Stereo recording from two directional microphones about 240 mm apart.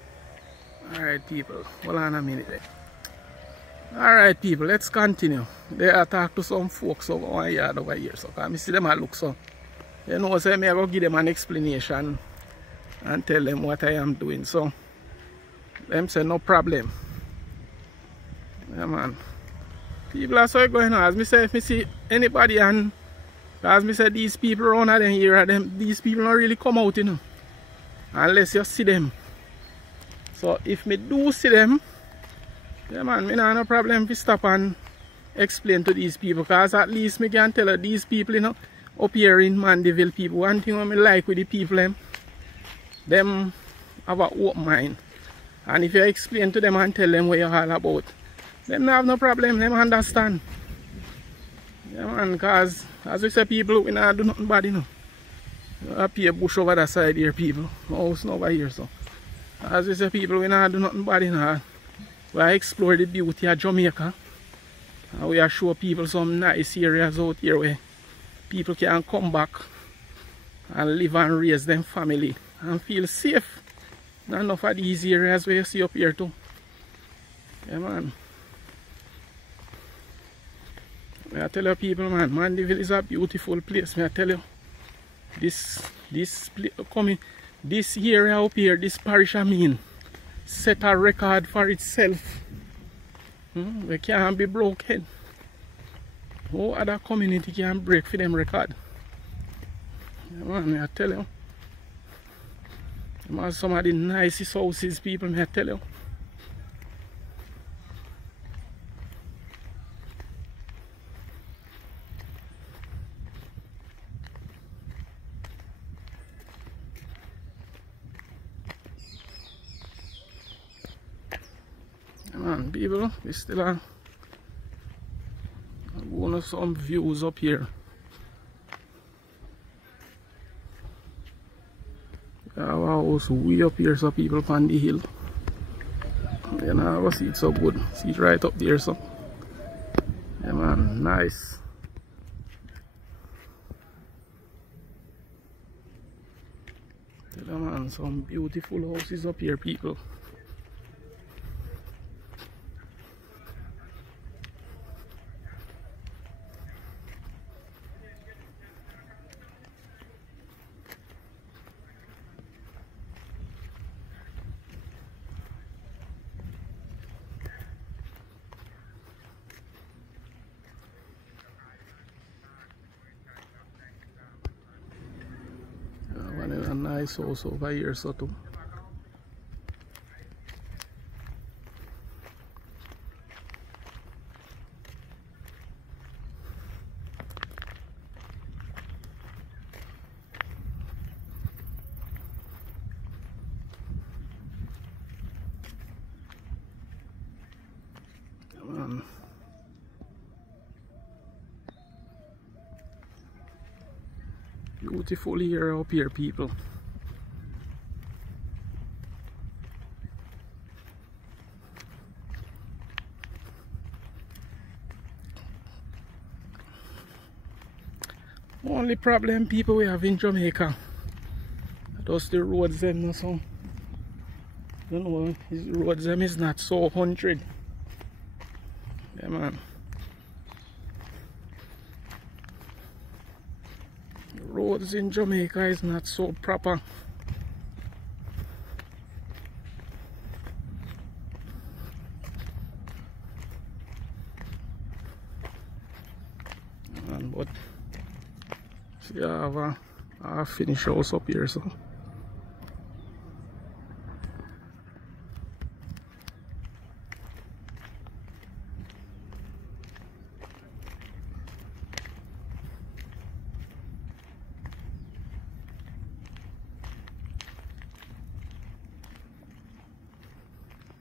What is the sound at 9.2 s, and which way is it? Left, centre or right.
Speech, centre.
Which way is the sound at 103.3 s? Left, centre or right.
Right.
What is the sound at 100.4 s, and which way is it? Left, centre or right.
Speech, centre.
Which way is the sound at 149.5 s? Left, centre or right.
Right.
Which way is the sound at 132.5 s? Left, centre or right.
Centre.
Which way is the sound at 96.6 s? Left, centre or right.
Right.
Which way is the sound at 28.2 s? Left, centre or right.
Centre.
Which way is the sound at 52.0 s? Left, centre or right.
Centre.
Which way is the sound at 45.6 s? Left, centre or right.
Centre.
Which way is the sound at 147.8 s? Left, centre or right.
Right.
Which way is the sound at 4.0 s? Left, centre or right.
Right.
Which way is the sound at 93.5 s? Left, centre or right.
Right.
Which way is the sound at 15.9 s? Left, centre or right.
Right.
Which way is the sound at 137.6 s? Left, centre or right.
Right.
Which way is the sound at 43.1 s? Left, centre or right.
Centre.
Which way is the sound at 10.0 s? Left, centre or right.
Right.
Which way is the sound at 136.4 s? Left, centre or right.
Centre.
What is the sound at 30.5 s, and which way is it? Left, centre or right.
Speech, centre.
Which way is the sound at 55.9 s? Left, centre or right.
Right.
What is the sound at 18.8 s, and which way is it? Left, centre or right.
Speech, centre.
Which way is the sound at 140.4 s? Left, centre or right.
Centre.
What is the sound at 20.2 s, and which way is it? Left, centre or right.
Speech, right.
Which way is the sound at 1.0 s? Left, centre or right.
Centre.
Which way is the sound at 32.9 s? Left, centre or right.
Right.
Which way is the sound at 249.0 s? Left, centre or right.
Right.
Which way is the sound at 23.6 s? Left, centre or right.
Right.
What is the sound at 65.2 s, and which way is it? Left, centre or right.
Speech, centre.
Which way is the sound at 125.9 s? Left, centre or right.
Centre.